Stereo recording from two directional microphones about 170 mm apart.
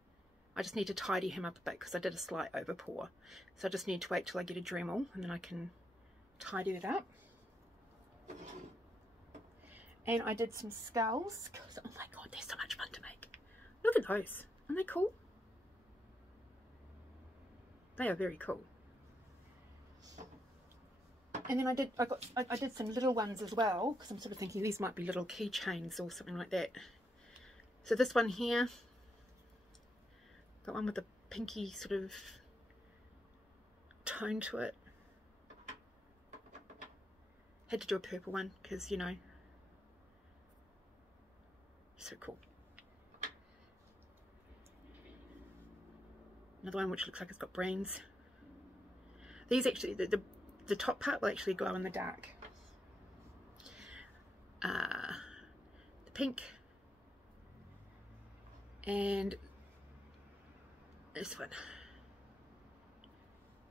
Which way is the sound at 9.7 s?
10° right (ahead or behind).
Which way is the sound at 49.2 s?
5° right (ahead or behind).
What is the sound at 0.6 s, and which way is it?
A woman's voice, centre (ahead or behind).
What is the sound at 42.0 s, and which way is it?
Speech, 5° right (ahead or behind).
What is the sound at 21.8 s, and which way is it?
A woman's voice, 20° right (ahead or behind).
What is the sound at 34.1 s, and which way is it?
Speech, 5° right (ahead or behind).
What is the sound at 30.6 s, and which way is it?
Speech, 5° left (ahead or behind).